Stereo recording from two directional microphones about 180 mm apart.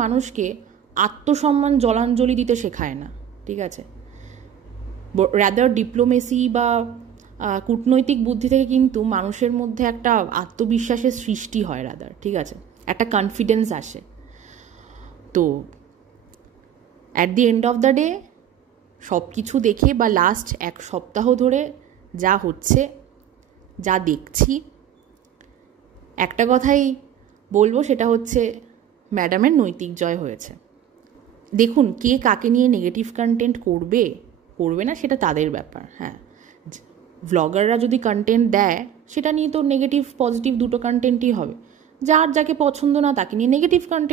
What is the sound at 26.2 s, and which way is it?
A woman's voice, 45° right (ahead or behind).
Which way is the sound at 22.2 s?
50° right (ahead or behind).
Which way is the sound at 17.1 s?
50° right (ahead or behind).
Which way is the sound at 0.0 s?
40° right (ahead or behind).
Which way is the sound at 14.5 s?
45° right (ahead or behind).